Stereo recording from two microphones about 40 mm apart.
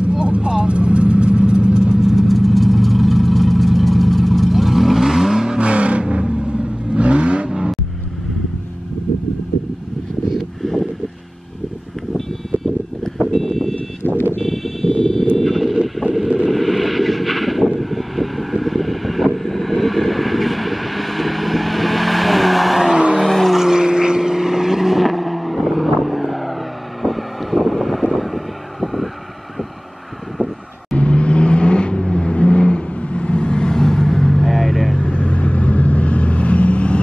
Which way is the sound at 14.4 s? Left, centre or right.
Centre.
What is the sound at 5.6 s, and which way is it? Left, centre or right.
Vehicle, right.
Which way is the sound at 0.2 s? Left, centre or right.
Right.